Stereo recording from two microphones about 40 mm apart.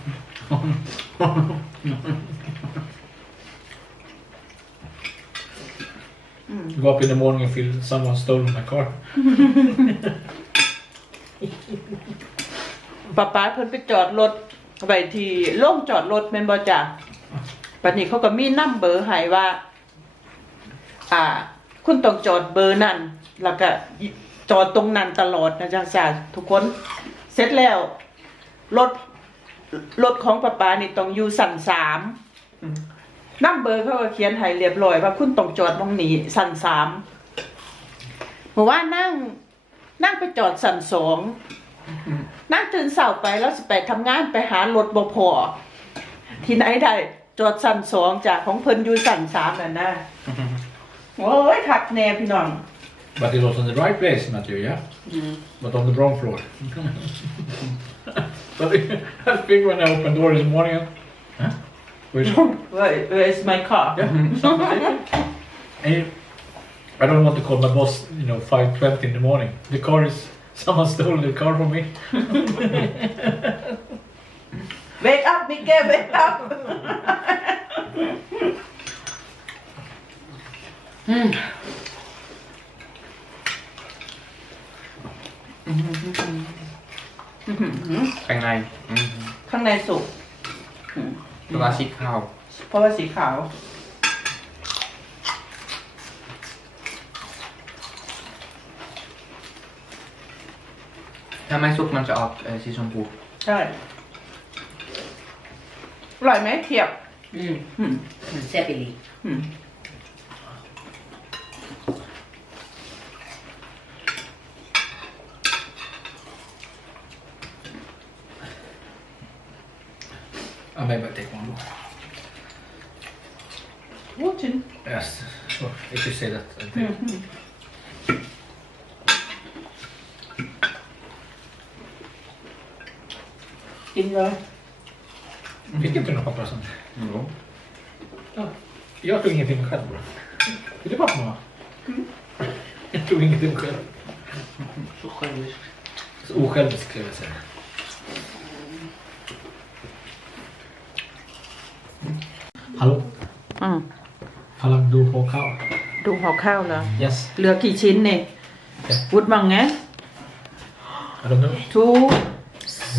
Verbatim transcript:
Mm. Go up in the morning and feel someone stole my car.ป้าป้าเพิ่นไปจอดรถไว้ที่โรงจอดรถแม่นบ่จ้ะบัดนี้เขาก็มีนัมเบอร์ให้ว่าอ่าคุณต้องจอดเบอร์นั้นแล้วก็จอดตรงนั้นตลอดนะจ๊ะจ้ะทุกคนเสร็จแล้วรถรถของป้าป้านี่ต้องอยู่ชั้นสามนัมเบอร์เขาก็เขียนให้เรียบร้อยว่าคุณต้องจอดตรงนี้ชั้นสามเพราะว่านั่งนั่งไปจอดชั้นสองนั่งตื่นเช้าไปแล้วสิไปทำงานไปหารถบ่พอที่ไหนได้จอดชั้นสองจากของเพิ่นอยู่ชั้นสามน่ะนะโอ้ยคักแน่พี่น้อง But it was on the right place, Matthew, yeah? Mm. But on the wrong floor. But I think when I opened the door this morning, huh? Where's, Where, where's my car? Yeah. And I don't want to call my boss, you know, five twenty in the morning. The car is, someone stole the car from me. Wake up, Miguel, wake up. mm.ข้างในข้างในสุกเพราะว่าสีขาวเพราะว่าสีขาวถ้าไม่สุกมันจะออกสีชมพูใช่อร่อยไหมเทียบอืมอืมแซ่บไปเลยอืมI may but take one more. Watching? Yes, sure. If you say that. Mm-hmm. Inga. Fick inte några papper sen? Jo. Ja. Jag tog ingenting själv. Vill du pappa mamma? Mm. Jag tog ingenting själv. Så självisk. Så osjälvisk skulle jag säga. Hallå? Mm. กำลังดูห่อข้าวดูห่อข้าวเหรอ Yes เหลือกี่ชิ้นเนี่ยพูดมั่งไง I don't know two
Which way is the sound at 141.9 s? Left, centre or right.
Centre.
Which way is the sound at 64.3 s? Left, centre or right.
Centre.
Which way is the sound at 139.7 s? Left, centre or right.
Centre.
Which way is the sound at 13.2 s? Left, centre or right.
Left.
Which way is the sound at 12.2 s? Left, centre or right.
Centre.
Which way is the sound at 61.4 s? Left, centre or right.
Left.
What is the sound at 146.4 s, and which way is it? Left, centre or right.
Speech, centre.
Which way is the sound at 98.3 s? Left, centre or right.
Centre.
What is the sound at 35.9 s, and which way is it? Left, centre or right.
Speech, left.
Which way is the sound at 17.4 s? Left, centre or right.
Left.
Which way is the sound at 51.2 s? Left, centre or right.
Centre.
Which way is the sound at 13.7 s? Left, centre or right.
Centre.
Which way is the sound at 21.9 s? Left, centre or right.
Left.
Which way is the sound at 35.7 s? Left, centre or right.
Centre.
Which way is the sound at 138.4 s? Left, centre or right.
Centre.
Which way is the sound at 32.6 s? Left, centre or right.
Centre.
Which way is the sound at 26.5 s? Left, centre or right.
Centre.